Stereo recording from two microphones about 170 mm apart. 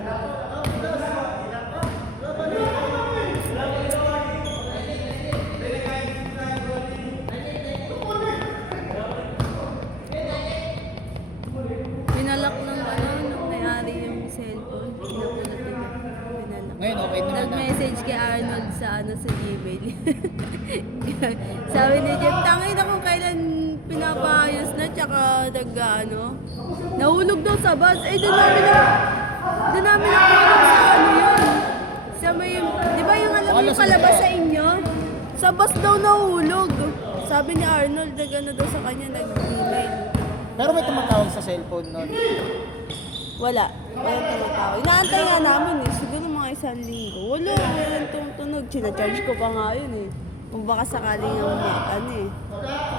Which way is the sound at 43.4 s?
35° left (ahead or behind).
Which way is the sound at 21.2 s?
70° right (ahead or behind).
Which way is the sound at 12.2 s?
65° right (ahead or behind).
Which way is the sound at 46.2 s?
45° left (ahead or behind).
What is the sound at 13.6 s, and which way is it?
A capella, 70° right (ahead or behind).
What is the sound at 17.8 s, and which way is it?
A woman's voice, 70° right (ahead or behind).